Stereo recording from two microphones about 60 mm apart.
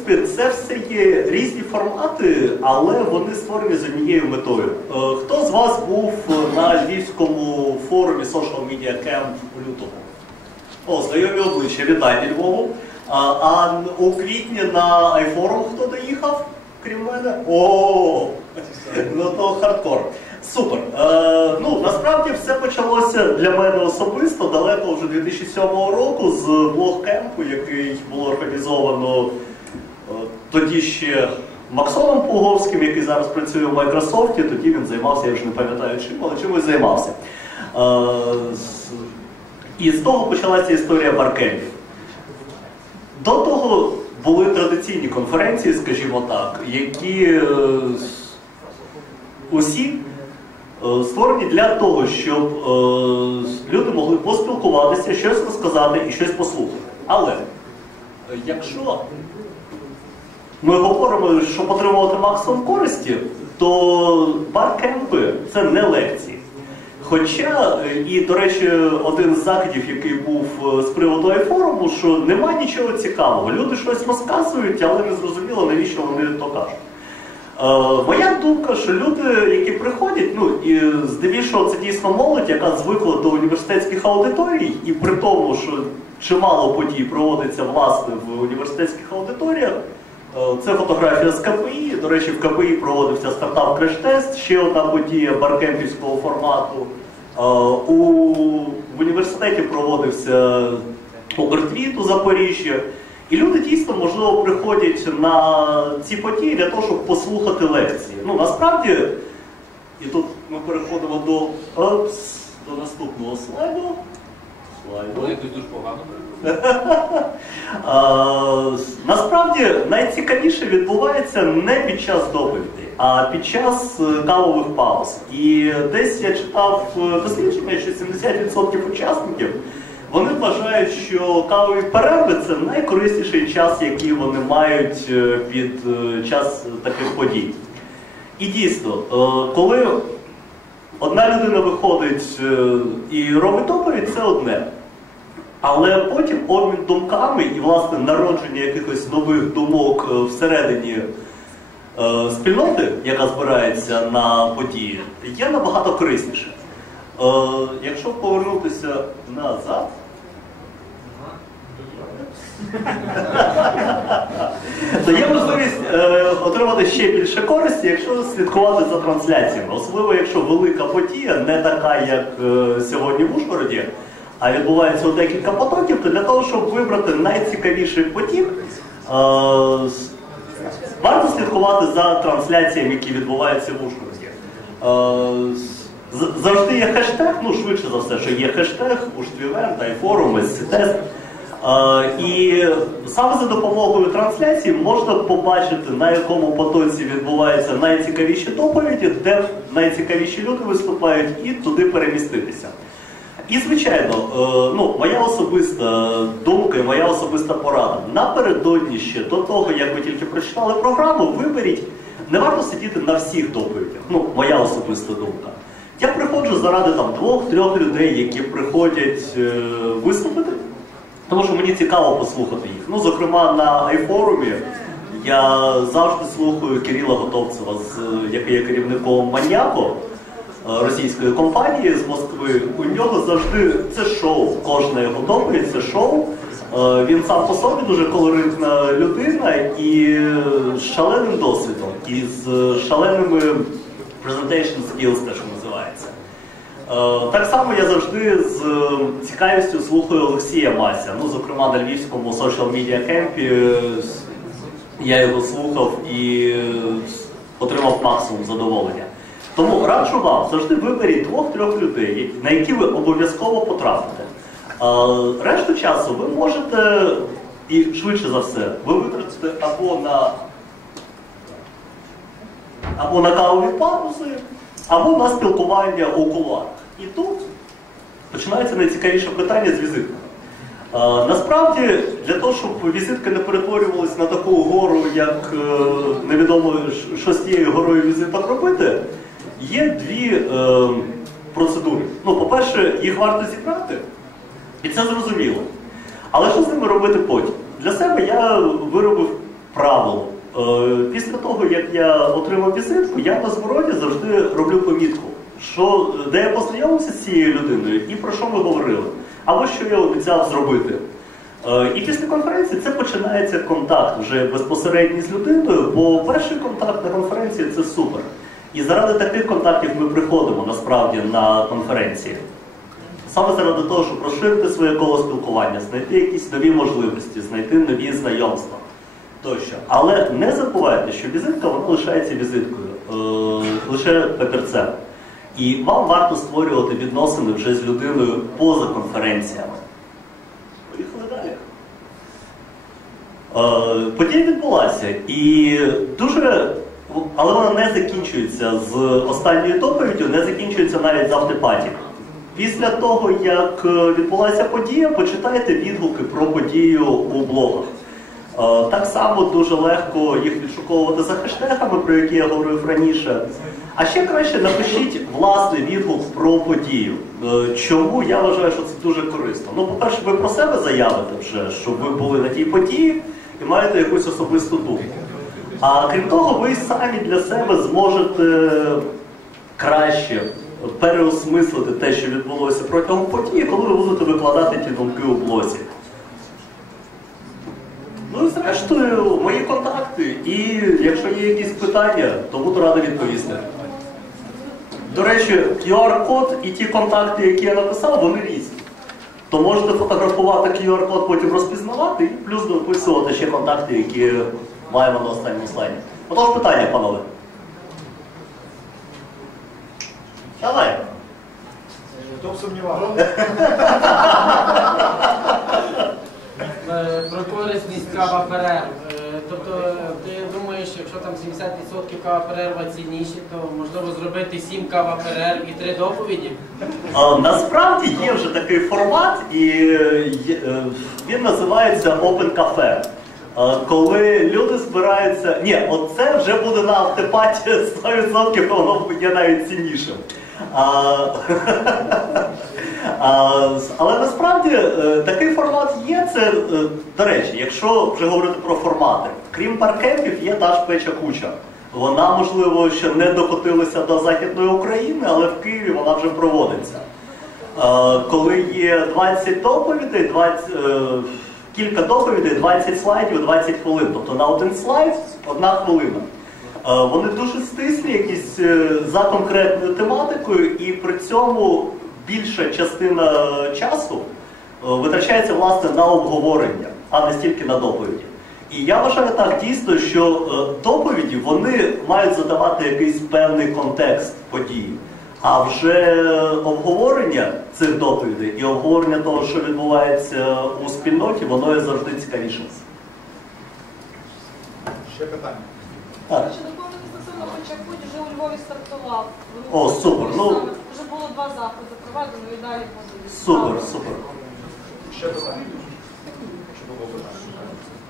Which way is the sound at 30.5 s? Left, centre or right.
Left.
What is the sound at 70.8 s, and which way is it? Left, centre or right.
Speech, left.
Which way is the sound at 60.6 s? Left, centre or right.
Left.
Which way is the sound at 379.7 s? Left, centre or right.
Left.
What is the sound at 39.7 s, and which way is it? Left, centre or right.
Speech, left.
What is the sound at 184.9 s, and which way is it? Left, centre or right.
Mantra, left.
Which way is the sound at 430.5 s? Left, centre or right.
Left.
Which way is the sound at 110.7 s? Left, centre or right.
Left.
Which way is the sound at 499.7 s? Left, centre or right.
Left.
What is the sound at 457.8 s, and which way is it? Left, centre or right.
A man's voice, left.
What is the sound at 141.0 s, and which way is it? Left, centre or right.
Speech, left.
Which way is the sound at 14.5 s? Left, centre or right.
Left.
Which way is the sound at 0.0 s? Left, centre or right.
Left.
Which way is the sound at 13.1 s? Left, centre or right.
Left.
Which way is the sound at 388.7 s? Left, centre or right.
Left.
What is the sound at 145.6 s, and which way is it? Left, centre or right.
Speech, left.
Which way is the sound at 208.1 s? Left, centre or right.
Left.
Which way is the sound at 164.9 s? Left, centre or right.
Left.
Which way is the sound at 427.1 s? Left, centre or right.
Left.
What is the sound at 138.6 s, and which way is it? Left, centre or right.
Speech, left.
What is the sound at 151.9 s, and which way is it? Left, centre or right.
Speech, left.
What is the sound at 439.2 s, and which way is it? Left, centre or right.
A man's voice, left.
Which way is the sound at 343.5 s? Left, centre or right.
Left.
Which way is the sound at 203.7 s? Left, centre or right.
Left.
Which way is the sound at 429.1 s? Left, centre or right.
Left.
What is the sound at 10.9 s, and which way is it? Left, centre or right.
Speech, left.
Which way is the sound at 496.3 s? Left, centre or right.
Left.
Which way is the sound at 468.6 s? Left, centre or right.
Left.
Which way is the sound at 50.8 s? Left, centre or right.
Left.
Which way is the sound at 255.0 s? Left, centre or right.
Left.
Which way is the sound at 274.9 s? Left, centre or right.
Left.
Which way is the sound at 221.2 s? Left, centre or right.
Left.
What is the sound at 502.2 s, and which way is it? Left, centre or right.
Speech, centre.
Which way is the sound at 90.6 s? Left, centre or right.
Left.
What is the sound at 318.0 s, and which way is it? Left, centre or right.
Speech, left.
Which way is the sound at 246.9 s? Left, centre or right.
Left.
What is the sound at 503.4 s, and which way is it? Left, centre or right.
A man's voice, left.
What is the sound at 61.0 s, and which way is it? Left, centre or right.
Mantra, left.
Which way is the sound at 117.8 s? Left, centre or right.
Left.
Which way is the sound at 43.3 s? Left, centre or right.
Left.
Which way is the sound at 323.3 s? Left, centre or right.
Left.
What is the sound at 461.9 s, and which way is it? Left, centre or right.
A man's voice, left.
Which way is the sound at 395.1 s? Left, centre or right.
Left.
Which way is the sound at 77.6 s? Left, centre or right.
Left.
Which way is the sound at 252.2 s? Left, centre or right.
Left.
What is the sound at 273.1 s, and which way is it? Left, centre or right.
Speech, left.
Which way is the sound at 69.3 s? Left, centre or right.
Left.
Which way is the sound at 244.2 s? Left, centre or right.
Left.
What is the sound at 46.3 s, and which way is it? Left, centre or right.
Speech, left.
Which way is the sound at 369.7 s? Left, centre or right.
Left.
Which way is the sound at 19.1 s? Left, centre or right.
Left.